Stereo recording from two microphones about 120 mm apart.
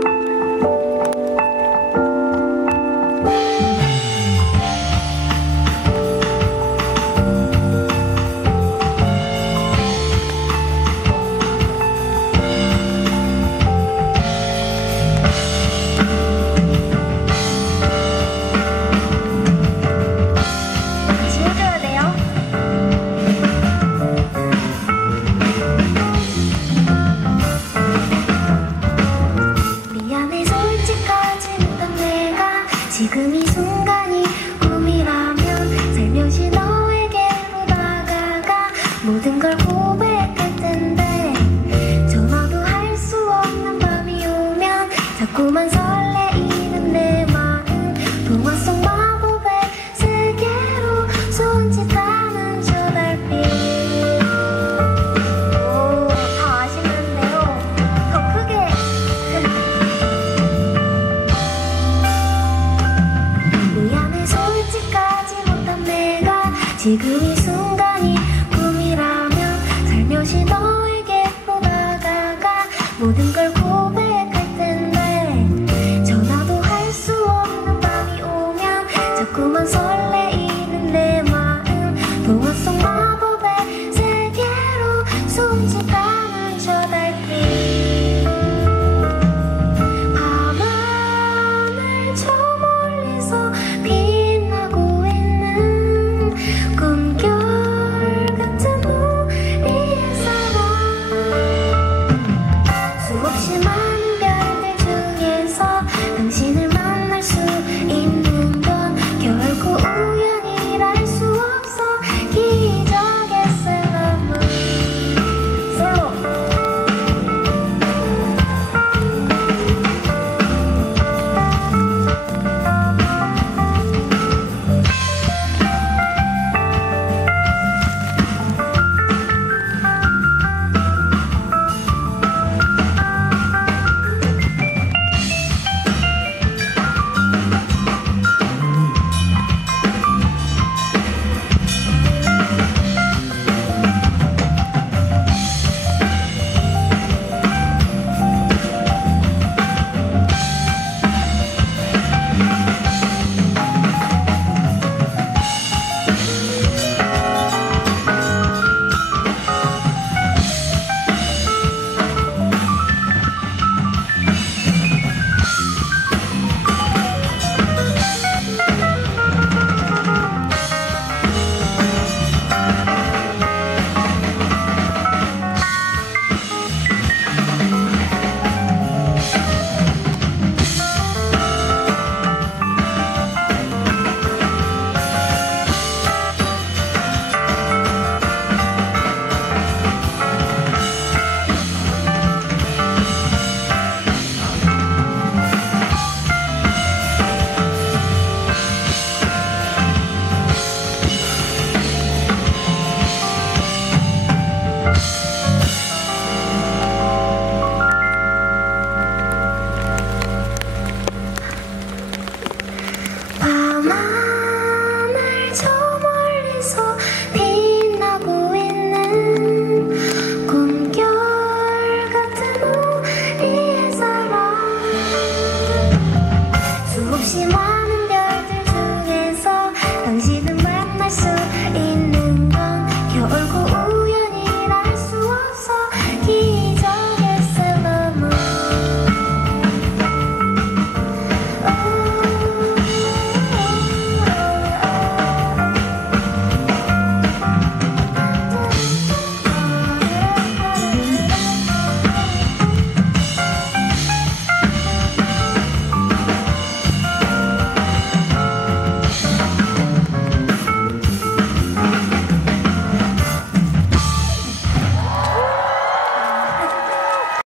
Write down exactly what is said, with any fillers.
지금 이 순간이 꿈이라면 살며시 너에게로 다가가 모든 걸 고백할 텐데 전화도 할 수 없는 밤이 오면 자꾸만 설레이는 내 마음 동화 속 마법의 세계로 손짓하는 저 달빛. 오, 다 아시는데요. 더 크게. 솔직하지 못한 내가 지금 이 순간이 꿈이라면 살며시 너에게로 다가가 모든 걸 고백할 텐데 전화도 할 수 없는 밤이 오면 자꾸만 설레이는 내 마음 동화 속 마법의 세계로 손짓하는 저 달빛. 밤하늘 저 멀리서 많은 별들 중에서 당신을 만날 수 있는 건 결코 우연이라 할 수 없어. 기적의 셀럽은 솔로. 밤하늘 저 멀리서 빛나고 있는 꿈결 같은 우리의 사랑. 수없이 많은 별들 중에서 당신을 만날 수 있는 건 결코 우연이라 할 수 없어. 기적의 셀럽은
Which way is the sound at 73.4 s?
20° right (ahead or behind).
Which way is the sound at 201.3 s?
20° right (ahead or behind).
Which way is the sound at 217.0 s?
20° right (ahead or behind).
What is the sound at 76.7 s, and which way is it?
Music, 20° right (ahead or behind).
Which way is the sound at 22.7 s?
15° right (ahead or behind).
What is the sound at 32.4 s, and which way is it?
Music, 20° right (ahead or behind).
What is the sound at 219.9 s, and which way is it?
Music, 20° right (ahead or behind).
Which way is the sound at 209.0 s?
25° right (ahead or behind).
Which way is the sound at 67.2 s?
20° right (ahead or behind).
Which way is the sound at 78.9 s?
20° right (ahead or behind).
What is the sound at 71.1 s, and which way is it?
Music, 20° right (ahead or behind).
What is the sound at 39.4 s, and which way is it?
Music, 20° right (ahead or behind).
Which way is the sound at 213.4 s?
20° right (ahead or behind).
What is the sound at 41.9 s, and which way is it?
Music, 20° right (ahead or behind).